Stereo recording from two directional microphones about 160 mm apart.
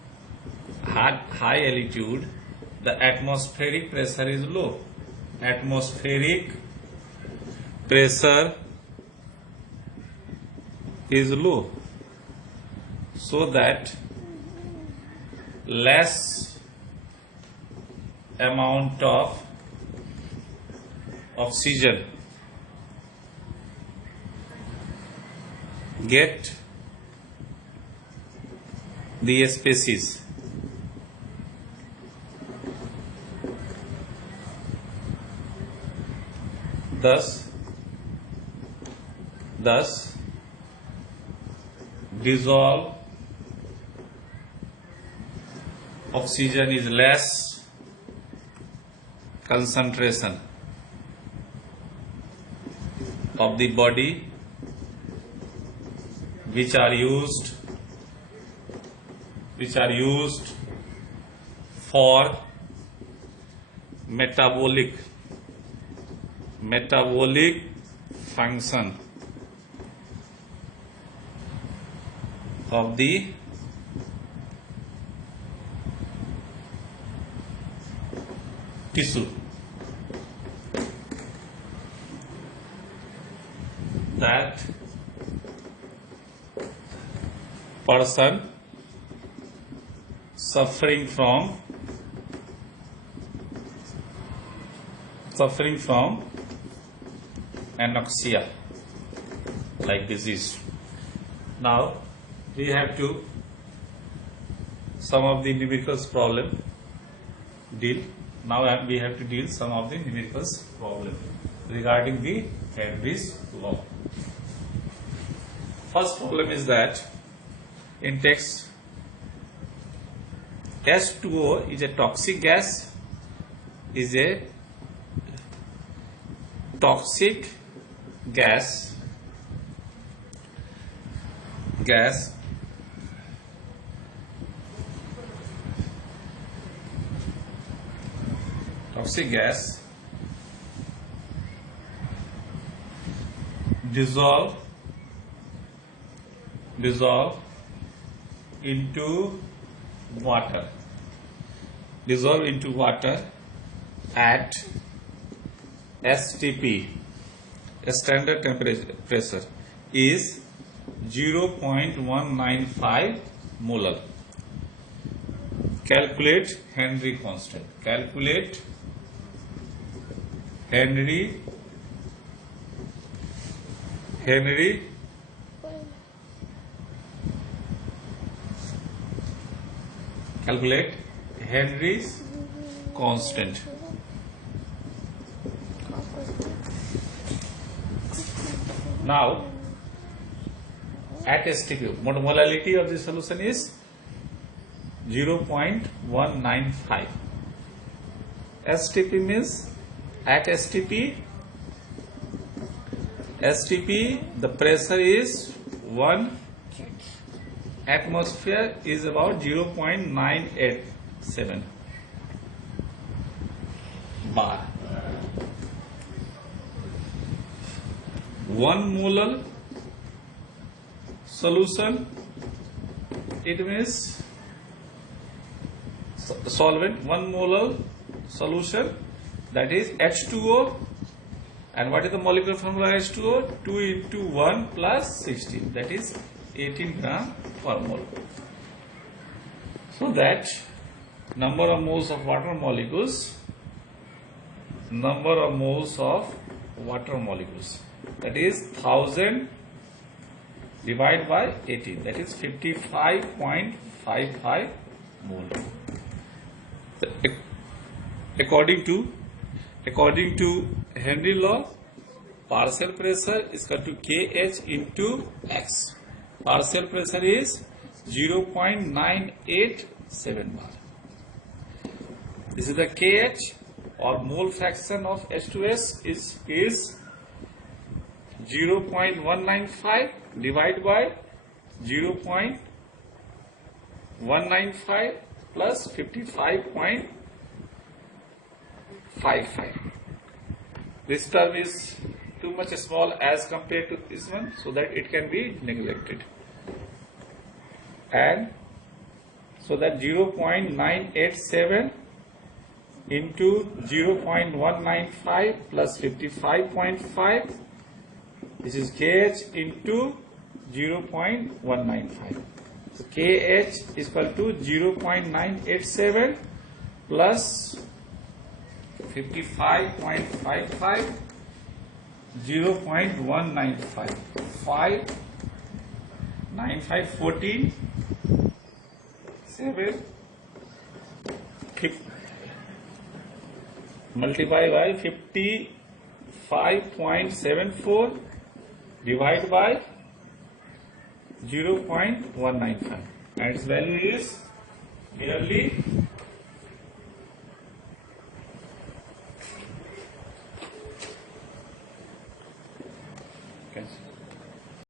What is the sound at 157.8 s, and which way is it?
A man's voice, 70° right (ahead or behind).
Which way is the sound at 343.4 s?
75° right (ahead or behind).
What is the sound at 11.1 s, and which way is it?
A man's voice, 90° right.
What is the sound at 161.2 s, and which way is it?
A man's voice, 55° right (ahead or behind).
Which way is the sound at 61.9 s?
60° right (ahead or behind).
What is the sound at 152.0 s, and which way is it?
Speech, 70° right (ahead or behind).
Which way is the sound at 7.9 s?
75° right (ahead or behind).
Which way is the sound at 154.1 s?
65° right (ahead or behind).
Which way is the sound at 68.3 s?
55° right (ahead or behind).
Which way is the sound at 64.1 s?
75° right (ahead or behind).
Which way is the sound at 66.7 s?
70° right (ahead or behind).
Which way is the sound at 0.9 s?
70° right (ahead or behind).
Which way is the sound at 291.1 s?
70° right (ahead or behind).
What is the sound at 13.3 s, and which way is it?
A man's voice, 60° right (ahead or behind).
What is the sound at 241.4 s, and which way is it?
Speech, 85° right.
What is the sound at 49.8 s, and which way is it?
A man's voice, 80° right.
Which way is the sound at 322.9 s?
55° right (ahead or behind).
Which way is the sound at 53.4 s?
75° right (ahead or behind).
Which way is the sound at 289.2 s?
80° right.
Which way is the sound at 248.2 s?
60° right (ahead or behind).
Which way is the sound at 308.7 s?
60° right (ahead or behind).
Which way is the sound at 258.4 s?
75° right (ahead or behind).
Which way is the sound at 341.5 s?
60° right (ahead or behind).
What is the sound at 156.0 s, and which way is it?
Speech, 65° right (ahead or behind).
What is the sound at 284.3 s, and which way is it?
A man's voice, 65° right (ahead or behind).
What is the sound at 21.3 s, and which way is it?
A man's voice, 60° right (ahead or behind).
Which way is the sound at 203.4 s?
75° right (ahead or behind).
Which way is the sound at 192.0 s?
70° right (ahead or behind).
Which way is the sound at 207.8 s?
65° right (ahead or behind).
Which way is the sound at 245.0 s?
60° right (ahead or behind).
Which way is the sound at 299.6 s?
55° right (ahead or behind).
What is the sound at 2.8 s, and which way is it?
A man's voice, 70° right (ahead or behind).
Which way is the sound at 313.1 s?
60° right (ahead or behind).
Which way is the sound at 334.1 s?
60° right (ahead or behind).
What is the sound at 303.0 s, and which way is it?
A man's voice, 60° right (ahead or behind).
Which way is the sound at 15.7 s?
60° right (ahead or behind).